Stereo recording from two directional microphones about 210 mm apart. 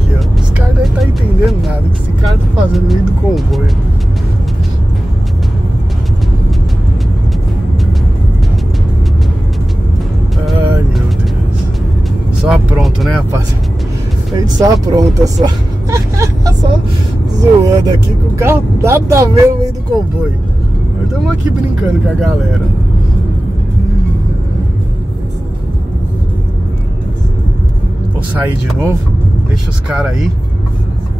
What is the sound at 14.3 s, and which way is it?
Speech, 15° right (ahead or behind).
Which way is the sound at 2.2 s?
Centre (ahead or behind).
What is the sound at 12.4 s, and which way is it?
Speech, 5° right (ahead or behind).